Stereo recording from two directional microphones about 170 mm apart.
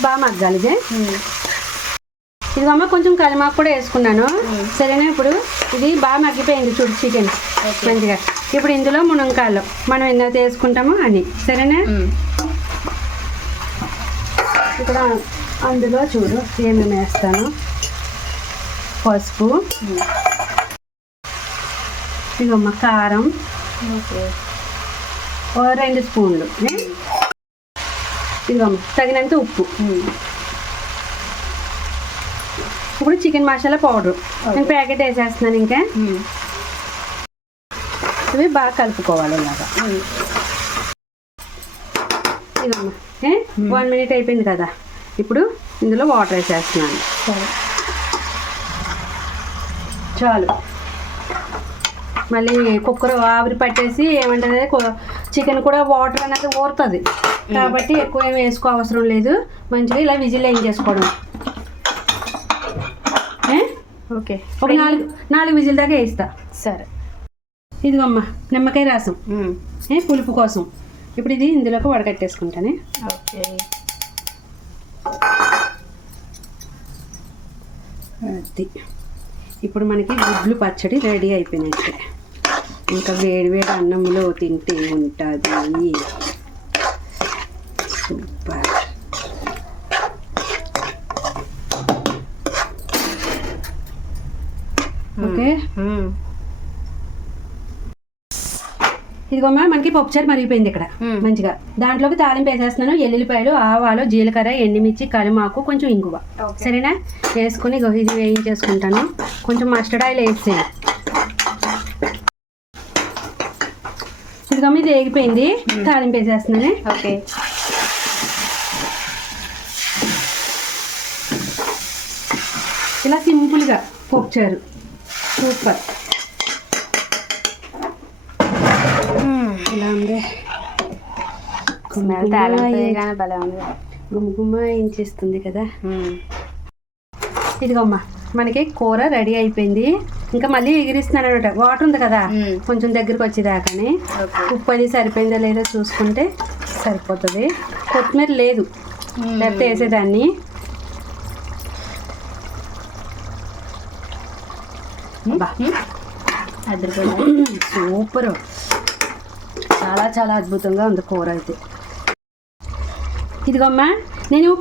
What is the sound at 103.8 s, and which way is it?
A woman's voice, 5° right (ahead or behind).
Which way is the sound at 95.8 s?
Centre (ahead or behind).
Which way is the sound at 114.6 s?
30° right (ahead or behind).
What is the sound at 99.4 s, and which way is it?
A woman's voice, 40° right (ahead or behind).